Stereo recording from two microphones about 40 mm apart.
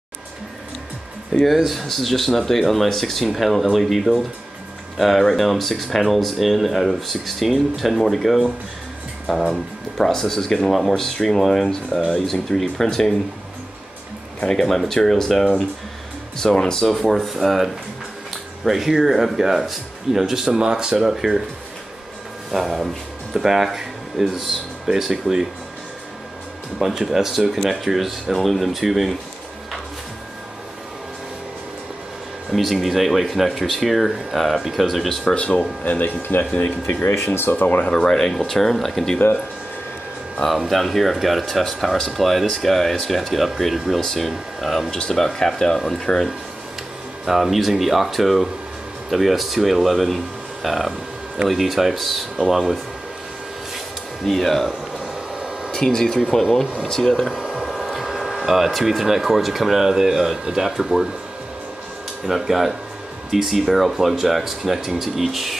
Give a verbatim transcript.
Hey guys, this is just an update on my sixteen panel L E D build. Uh, right now I'm six panels in out of sixteen, ten more to go. Um, the process is getting a lot more streamlined, uh, using three D printing, kind of get my materials down, so on and so forth. Uh, right here I've got, you know, just a mock setup here. Um, the back is basically a bunch of Esto connectors and aluminum tubing. I'm using these eight-way connectors here uh, because they're just versatile and they can connect in any configuration, so if I want to have a right angle turn, I can do that. Um, down here I've got a test power supply. This guy is going to have to get upgraded real soon. Um, just about capped out on current. I'm using the Octo W S two eight eleven um, L E D types along with the uh, Teensy three point one. You can see that there? Uh, two Ethernet cords are coming out of the uh, adapter board. And I've got D C barrel plug jacks connecting to each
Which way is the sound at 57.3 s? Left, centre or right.
Centre.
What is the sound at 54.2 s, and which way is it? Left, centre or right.
Speech, centre.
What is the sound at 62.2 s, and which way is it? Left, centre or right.
Speech, centre.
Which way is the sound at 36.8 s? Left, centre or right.
Left.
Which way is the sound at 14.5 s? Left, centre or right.
Centre.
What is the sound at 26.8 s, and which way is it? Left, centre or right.
Speech, centre.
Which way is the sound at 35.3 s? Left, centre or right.
Left.